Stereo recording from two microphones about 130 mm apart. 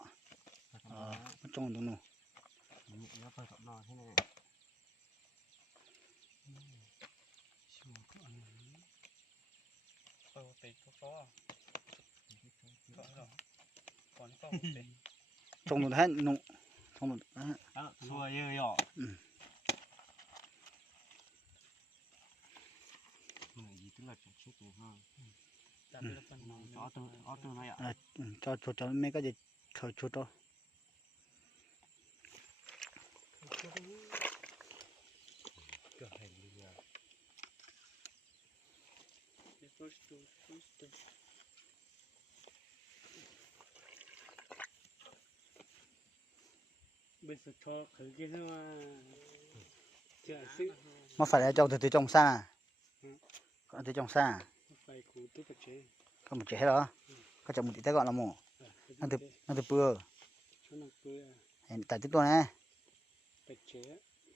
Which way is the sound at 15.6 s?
Centre (ahead or behind).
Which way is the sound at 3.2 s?
10° left (ahead or behind).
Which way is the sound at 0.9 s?
5° left (ahead or behind).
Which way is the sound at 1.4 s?
5° right (ahead or behind).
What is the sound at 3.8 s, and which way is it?
Chop, 25° left (ahead or behind).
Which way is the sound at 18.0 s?
80° left.